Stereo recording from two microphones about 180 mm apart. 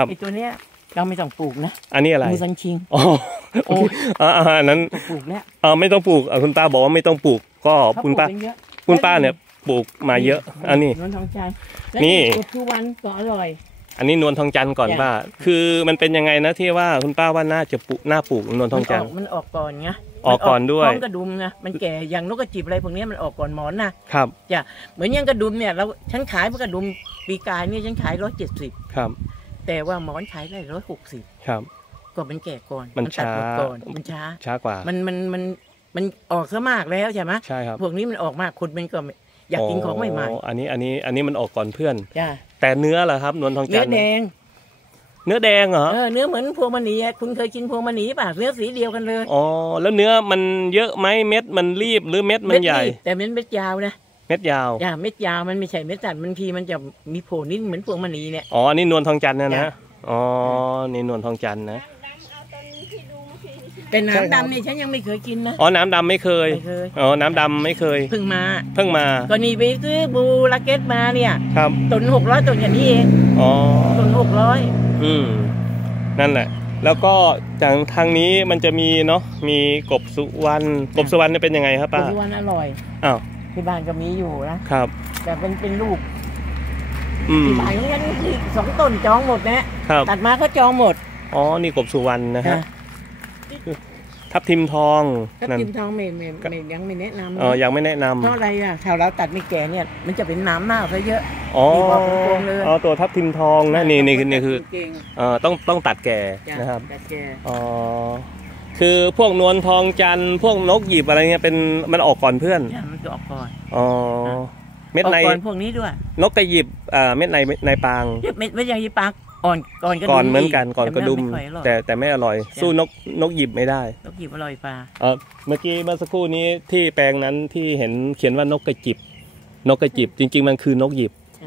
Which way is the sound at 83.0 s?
5° right (ahead or behind).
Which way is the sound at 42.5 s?
Centre (ahead or behind).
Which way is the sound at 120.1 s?
15° right (ahead or behind).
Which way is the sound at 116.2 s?
15° right (ahead or behind).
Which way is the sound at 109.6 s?
30° right (ahead or behind).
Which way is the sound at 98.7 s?
45° right (ahead or behind).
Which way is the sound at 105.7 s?
15° right (ahead or behind).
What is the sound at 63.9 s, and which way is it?
Speech, 65° left (ahead or behind).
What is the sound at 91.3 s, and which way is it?
Speech, 10° right (ahead or behind).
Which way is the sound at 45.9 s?
15° left (ahead or behind).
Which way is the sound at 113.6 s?
15° right (ahead or behind).